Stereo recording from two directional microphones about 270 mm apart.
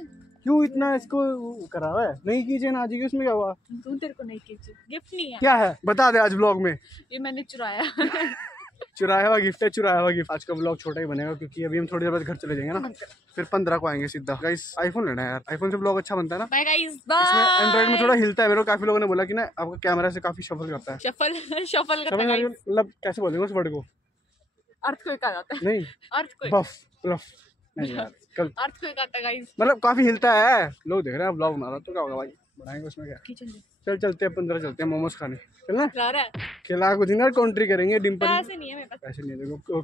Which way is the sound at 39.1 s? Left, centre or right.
Centre.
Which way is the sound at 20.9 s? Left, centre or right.
Left.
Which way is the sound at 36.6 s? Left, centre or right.
Centre.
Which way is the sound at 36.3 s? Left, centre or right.
Centre.